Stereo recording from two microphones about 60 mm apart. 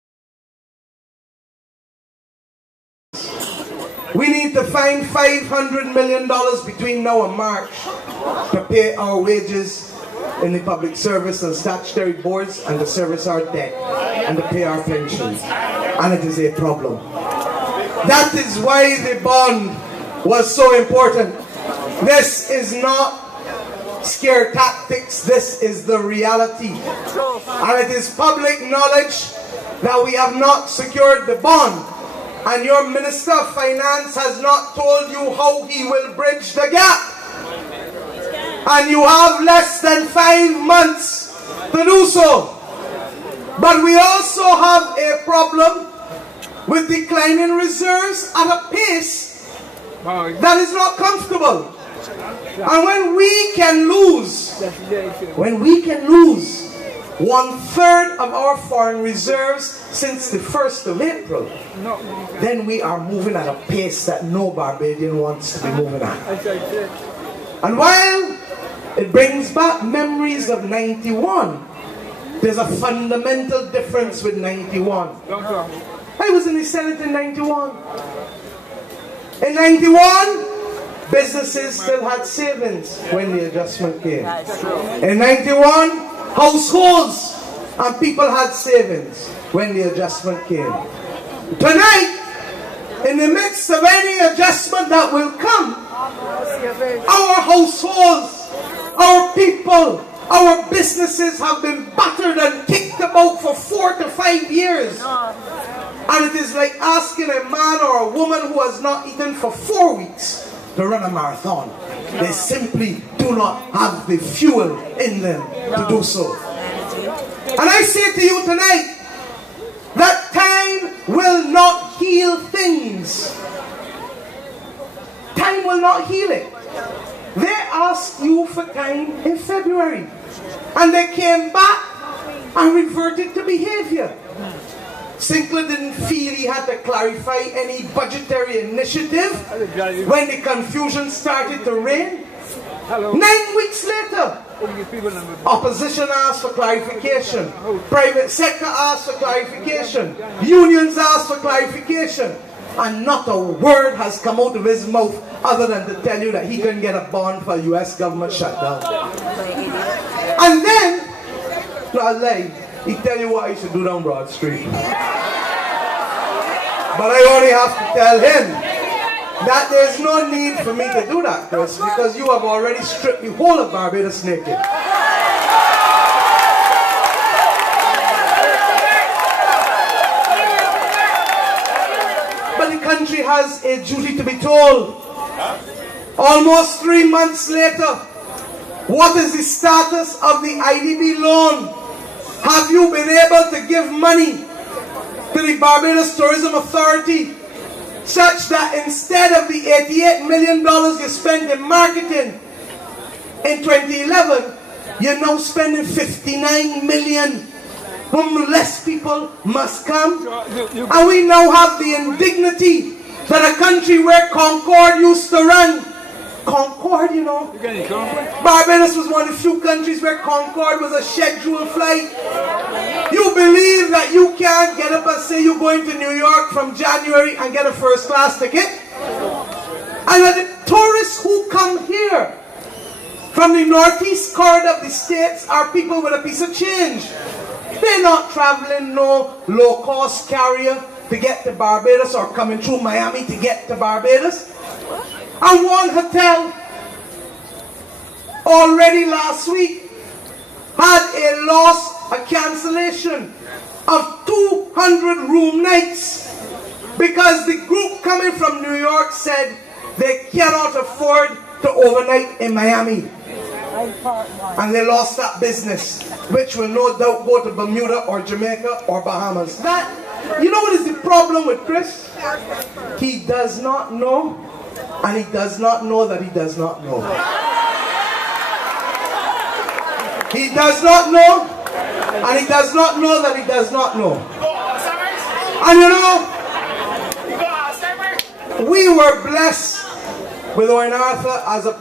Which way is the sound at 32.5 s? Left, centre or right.
Left.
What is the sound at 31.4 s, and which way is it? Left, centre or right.
A man's voice, right.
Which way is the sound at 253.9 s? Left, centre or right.
Right.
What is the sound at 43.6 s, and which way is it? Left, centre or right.
Speech, left.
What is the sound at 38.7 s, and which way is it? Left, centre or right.
Speech, centre.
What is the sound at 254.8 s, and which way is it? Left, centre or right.
Speech, left.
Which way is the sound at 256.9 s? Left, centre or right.
Left.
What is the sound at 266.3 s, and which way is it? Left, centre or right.
Speech, centre.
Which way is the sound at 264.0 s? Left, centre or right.
Right.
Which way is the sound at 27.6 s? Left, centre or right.
Left.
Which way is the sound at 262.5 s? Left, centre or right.
Left.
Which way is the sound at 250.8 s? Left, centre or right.
Left.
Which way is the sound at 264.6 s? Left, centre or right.
Left.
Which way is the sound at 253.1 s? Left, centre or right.
Centre.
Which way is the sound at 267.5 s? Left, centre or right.
Left.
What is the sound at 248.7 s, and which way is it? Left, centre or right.
Speech, left.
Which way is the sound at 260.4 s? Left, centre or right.
Left.